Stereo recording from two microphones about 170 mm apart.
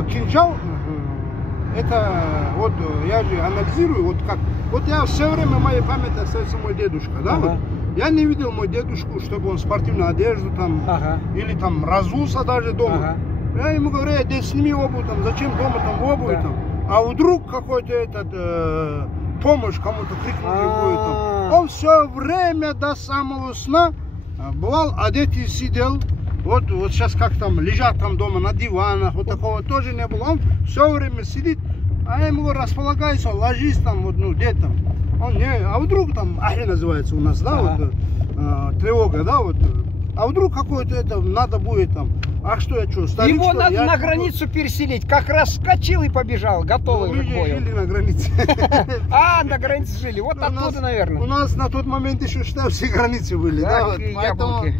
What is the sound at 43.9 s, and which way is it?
Speech, 30° left (ahead or behind).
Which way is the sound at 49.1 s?
45° left (ahead or behind).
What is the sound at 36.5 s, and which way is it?
Speech, 10° left (ahead or behind).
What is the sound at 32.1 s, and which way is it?
Speech, 5° left (ahead or behind).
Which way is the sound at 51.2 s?
10° left (ahead or behind).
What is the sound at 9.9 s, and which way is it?
Speech, 15° left (ahead or behind).